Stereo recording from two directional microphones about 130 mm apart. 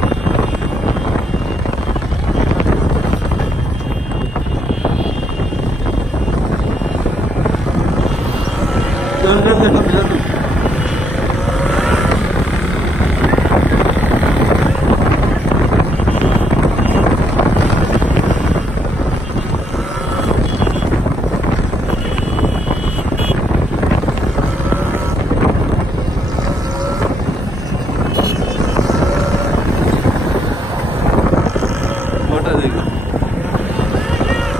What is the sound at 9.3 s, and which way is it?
Vehicle, 25° right (ahead or behind).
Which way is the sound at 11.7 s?
Centre (ahead or behind).